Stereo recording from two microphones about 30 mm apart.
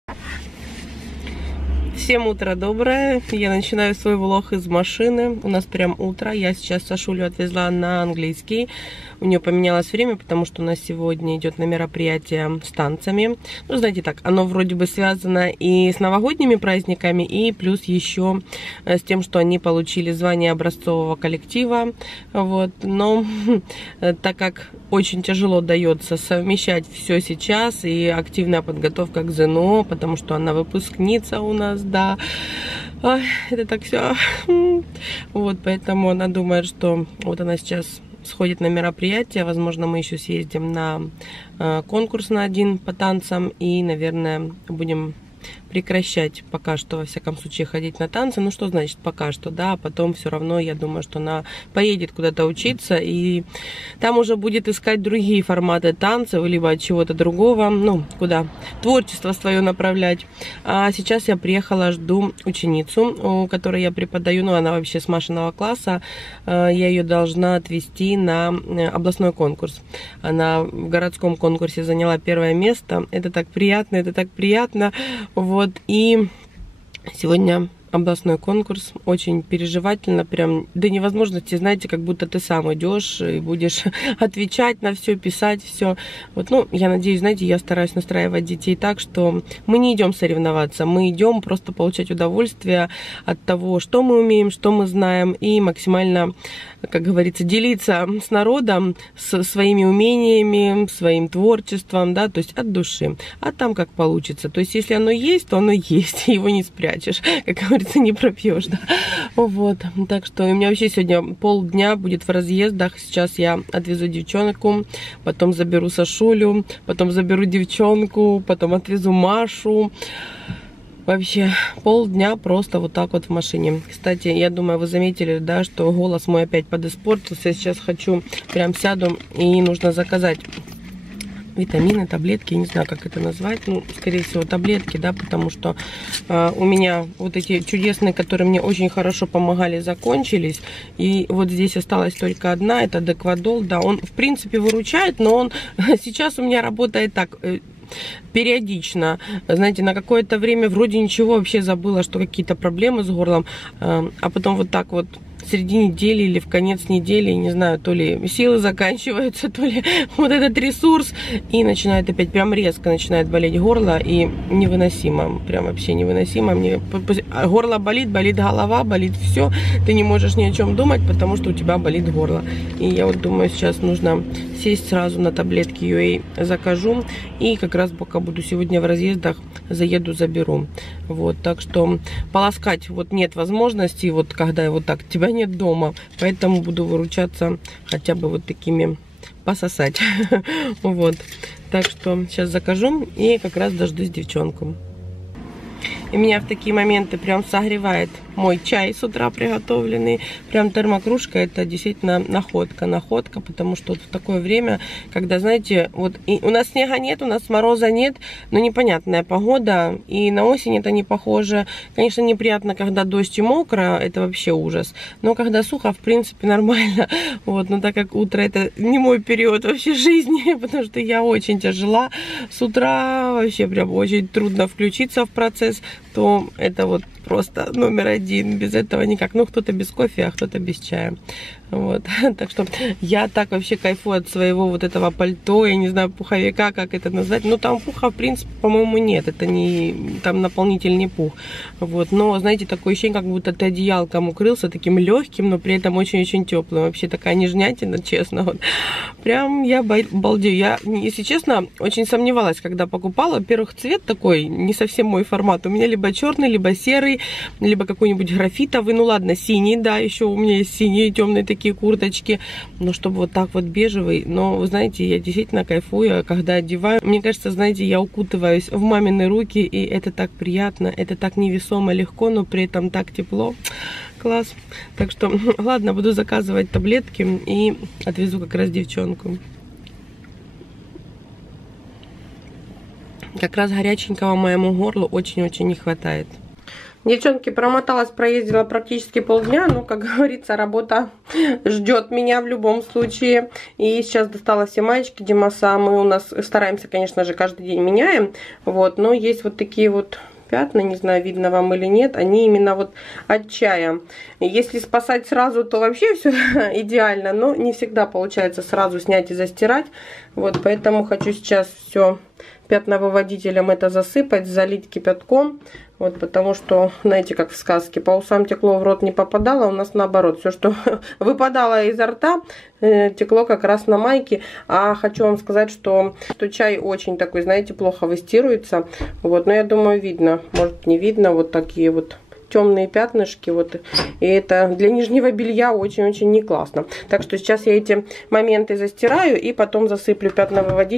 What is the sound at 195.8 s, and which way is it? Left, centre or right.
Speech, centre.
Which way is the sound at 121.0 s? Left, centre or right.
Centre.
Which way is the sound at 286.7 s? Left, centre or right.
Left.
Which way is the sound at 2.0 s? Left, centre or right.
Centre.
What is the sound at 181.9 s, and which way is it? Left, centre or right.
Speech, centre.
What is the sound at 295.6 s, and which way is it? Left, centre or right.
Speech, centre.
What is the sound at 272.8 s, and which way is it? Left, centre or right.
Speech, centre.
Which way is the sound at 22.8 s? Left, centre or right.
Centre.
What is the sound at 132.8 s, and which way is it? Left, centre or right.
Speech, centre.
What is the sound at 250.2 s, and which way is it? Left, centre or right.
Speech, centre.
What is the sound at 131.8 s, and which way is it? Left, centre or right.
Speech, centre.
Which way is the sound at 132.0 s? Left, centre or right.
Centre.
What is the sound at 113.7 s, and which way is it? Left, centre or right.
Speech, centre.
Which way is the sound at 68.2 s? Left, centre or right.
Centre.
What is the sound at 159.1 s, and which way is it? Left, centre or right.
Speech, centre.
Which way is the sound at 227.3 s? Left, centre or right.
Centre.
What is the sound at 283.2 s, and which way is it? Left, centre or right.
Speech, centre.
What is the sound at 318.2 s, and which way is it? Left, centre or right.
Speech, centre.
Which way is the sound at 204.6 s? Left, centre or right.
Centre.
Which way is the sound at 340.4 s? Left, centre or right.
Centre.